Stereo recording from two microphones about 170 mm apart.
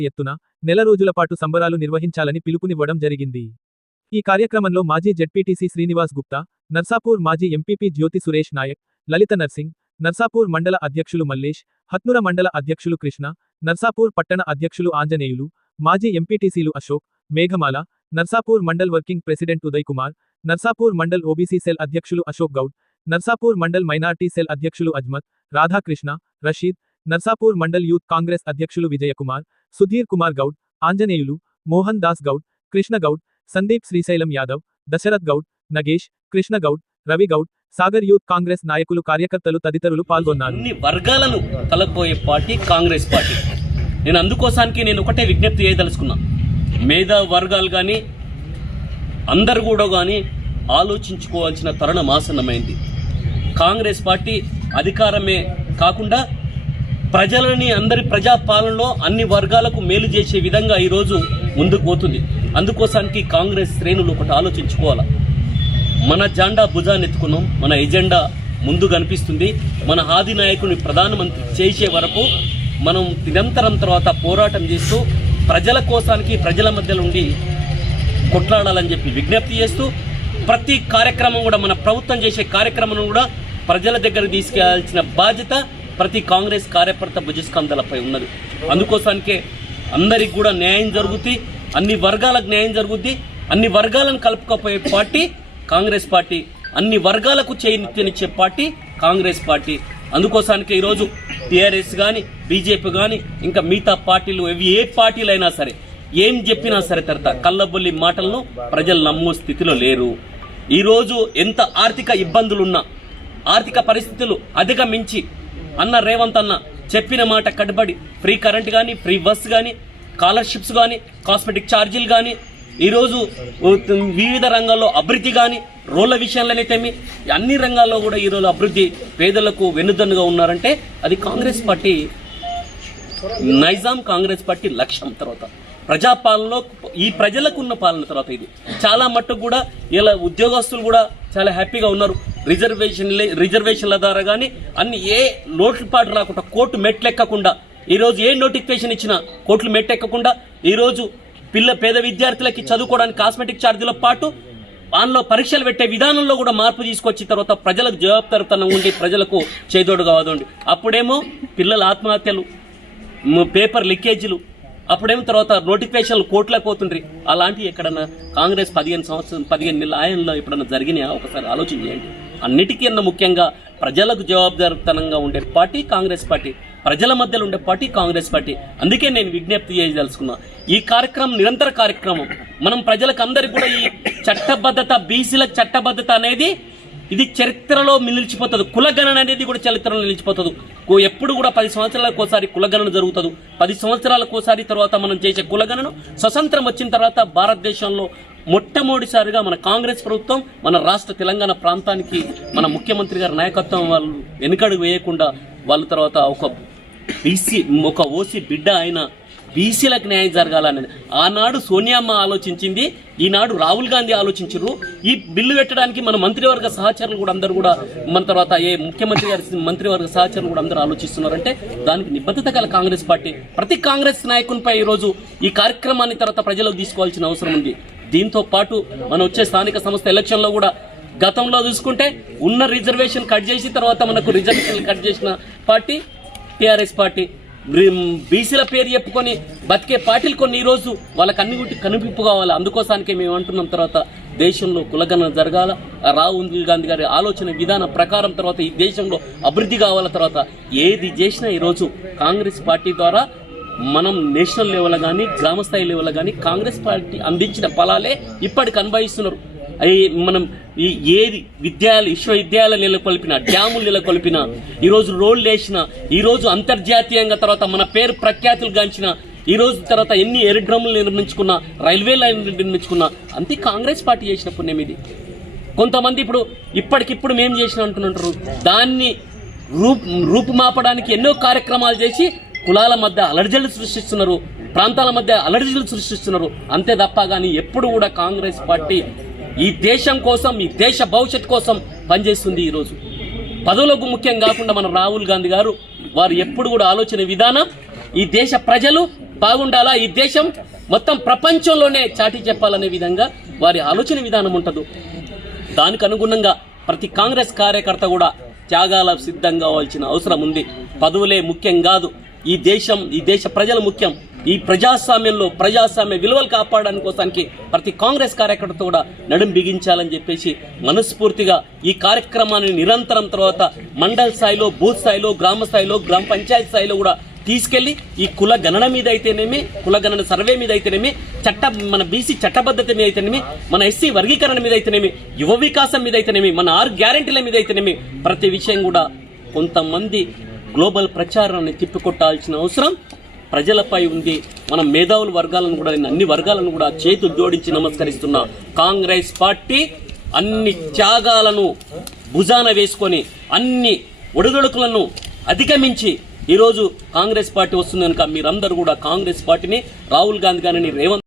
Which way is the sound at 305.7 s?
25° right (ahead or behind).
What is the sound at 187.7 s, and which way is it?
Speech, 25° right (ahead or behind).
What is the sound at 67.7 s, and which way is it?
A man's voice, 5° right (ahead or behind).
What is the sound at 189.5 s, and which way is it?
A man's voice, centre (ahead or behind).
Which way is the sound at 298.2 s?
Centre (ahead or behind).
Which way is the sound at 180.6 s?
Centre (ahead or behind).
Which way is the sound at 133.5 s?
Centre (ahead or behind).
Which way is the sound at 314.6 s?
25° right (ahead or behind).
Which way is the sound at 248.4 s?
25° right (ahead or behind).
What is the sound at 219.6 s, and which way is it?
A man's voice, centre (ahead or behind).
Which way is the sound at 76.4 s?
Centre (ahead or behind).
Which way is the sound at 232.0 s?
25° right (ahead or behind).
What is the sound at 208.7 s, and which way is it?
A man's voice, 5° left (ahead or behind).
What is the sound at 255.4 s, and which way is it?
A man's voice, 25° right (ahead or behind).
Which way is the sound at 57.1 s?
Centre (ahead or behind).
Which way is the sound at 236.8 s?
25° right (ahead or behind).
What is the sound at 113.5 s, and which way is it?
A man's voice, centre (ahead or behind).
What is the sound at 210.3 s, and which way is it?
A man's voice, 5° left (ahead or behind).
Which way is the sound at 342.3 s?
5° left (ahead or behind).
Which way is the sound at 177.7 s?
5° left (ahead or behind).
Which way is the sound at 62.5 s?
5° right (ahead or behind).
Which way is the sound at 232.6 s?
5° left (ahead or behind).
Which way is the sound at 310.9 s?
Centre (ahead or behind).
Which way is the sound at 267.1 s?
30° right (ahead or behind).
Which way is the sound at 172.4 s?
Centre (ahead or behind).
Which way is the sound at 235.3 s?
5° left (ahead or behind).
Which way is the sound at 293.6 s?
Centre (ahead or behind).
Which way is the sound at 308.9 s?
25° right (ahead or behind).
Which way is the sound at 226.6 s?
25° right (ahead or behind).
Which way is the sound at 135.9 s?
Centre (ahead or behind).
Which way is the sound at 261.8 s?
25° right (ahead or behind).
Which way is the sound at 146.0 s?
Centre (ahead or behind).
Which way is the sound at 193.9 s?
Centre (ahead or behind).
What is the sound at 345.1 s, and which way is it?
A man's voice, 5° left (ahead or behind).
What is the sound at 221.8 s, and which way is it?
A man's voice, 30° right (ahead or behind).